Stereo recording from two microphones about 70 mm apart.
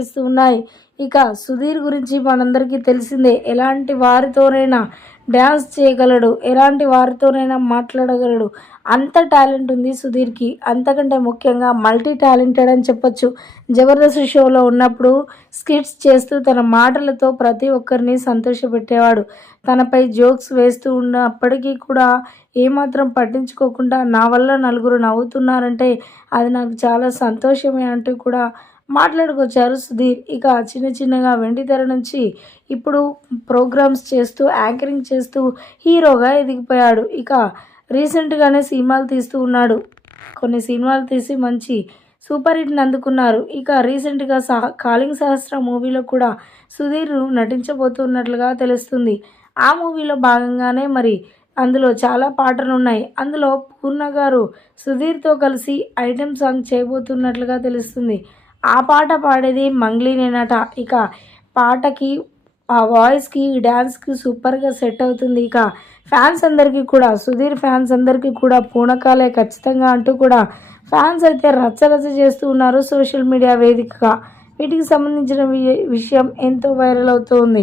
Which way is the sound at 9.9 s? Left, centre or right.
Left.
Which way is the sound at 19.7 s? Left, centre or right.
Left.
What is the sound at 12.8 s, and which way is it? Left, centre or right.
A woman's voice, left.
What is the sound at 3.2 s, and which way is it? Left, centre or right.
A woman's voice, left.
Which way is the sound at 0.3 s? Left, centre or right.
Left.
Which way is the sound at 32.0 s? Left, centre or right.
Left.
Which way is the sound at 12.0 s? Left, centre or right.
Left.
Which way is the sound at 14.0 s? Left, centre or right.
Left.